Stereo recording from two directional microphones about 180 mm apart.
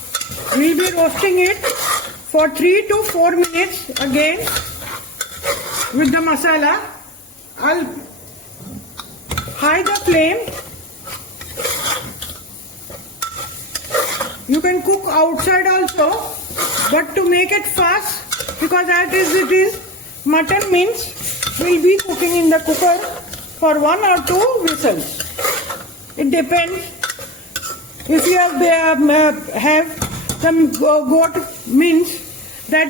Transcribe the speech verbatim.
We'll be roasting it for three to four minutes again with the masala. I'll high the flame. You can cook outside also, but to make it fast, because as it is mutton means we'll be cooking in the cooker for one or two whistles. It depends. If you have, uh, have some goat mince, that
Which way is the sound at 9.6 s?
50° left (ahead or behind).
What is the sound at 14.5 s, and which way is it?
Speech, 55° left (ahead or behind).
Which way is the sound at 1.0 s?
45° left (ahead or behind).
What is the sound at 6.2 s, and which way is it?
A man's voice, 65° left (ahead or behind).